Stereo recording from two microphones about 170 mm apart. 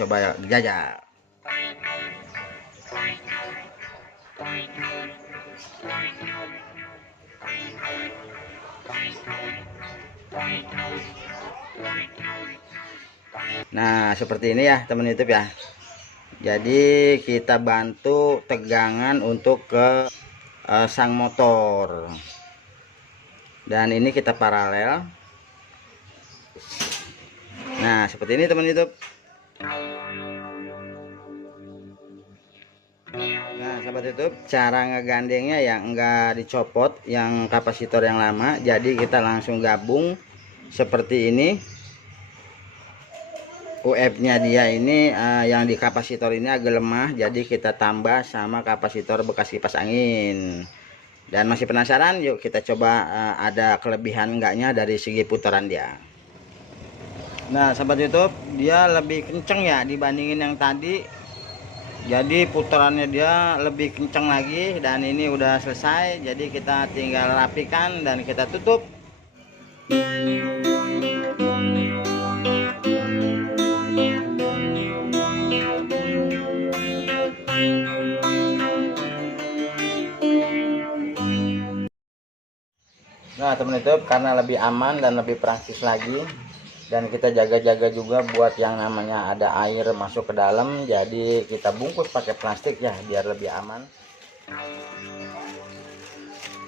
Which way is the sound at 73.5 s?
40° right (ahead or behind).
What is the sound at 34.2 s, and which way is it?
Speech, 65° left (ahead or behind).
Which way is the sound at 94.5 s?
20° left (ahead or behind).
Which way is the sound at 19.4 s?
60° left (ahead or behind).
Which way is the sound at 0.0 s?
80° left.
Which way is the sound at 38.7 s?
65° left (ahead or behind).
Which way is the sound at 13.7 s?
60° left (ahead or behind).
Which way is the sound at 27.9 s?
70° left (ahead or behind).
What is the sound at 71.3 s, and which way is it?
Music, 25° right (ahead or behind).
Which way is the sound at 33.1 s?
20° left (ahead or behind).